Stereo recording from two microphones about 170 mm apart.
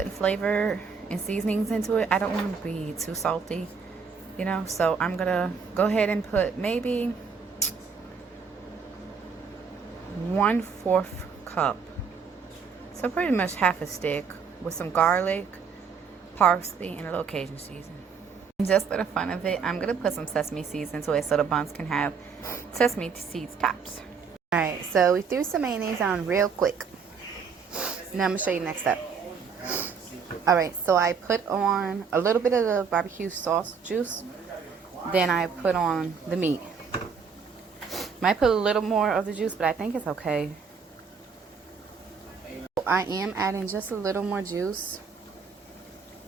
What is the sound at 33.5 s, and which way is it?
A woman's voice, 10° right (ahead or behind).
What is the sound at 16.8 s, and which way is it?
A woman's voice, 10° left (ahead or behind).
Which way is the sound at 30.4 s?
20° right (ahead or behind).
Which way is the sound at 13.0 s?
10° left (ahead or behind).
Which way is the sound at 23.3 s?
Centre (ahead or behind).